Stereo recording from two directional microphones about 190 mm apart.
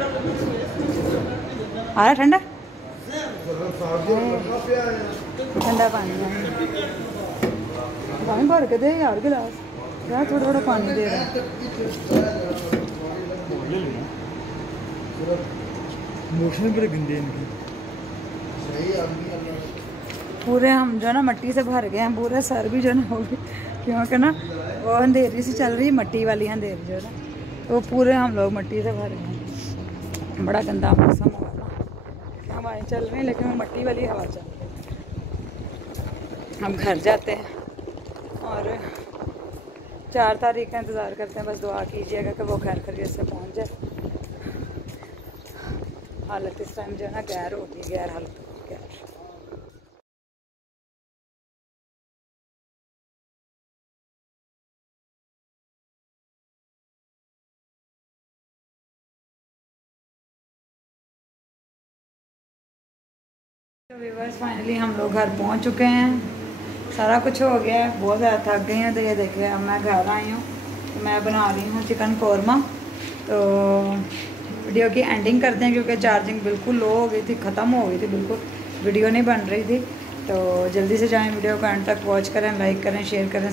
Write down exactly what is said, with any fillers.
आ रहा ठंडा ठंडा पानी पानी भर के दे यार गिलास यार थोड़ा थोड़ा पानी दे रहा मोशन बड़े गंदे इनके पूरे हम जो ना मिट्टी से भर गए हैं पूरे सर भी जो ना हो गए क्योंकि ना वो अंधेरी सी चल रही मिट्टी वाली अंधेरी जो ना तो पूरे हम लोग मिट्टी से भर गए हैं। बड़ा गंदा मौसम हुआ ना हवाएं चल रही हैं लेकिन वो मिट्टी वाली हवा चल रही है। हम घर जाते हैं और चार तारीख का इंतज़ार करते हैं। बस दुआ कीजिएगा कि वो खैर खैरियत से पहुंच जाए। हालत इस टाइम जो है ना गैर होगी गैर हालत गैर तो व्यूअर्स फाइनली हम लोग घर पहुंच चुके हैं। सारा कुछ हो गया है। बहुत ज़्यादा थक गई हैं। तो ये देखिए अब मैं घर आई हूँ तो मैं बना रही हूँ चिकन कौरमा। तो वीडियो की एंडिंग करते हैं क्योंकि चार्जिंग बिल्कुल लो हो गई थी, ख़त्म हो गई थी, बिल्कुल वीडियो नहीं बन रही थी। तो जल्दी से जाएं वीडियो को एंड तक वॉच करें, लाइक करें, शेयर करें।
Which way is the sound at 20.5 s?
15° right (ahead or behind).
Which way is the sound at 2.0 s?
5° left (ahead or behind).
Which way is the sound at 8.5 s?
15° right (ahead or behind).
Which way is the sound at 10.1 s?
15° right (ahead or behind).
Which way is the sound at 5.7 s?
15° right (ahead or behind).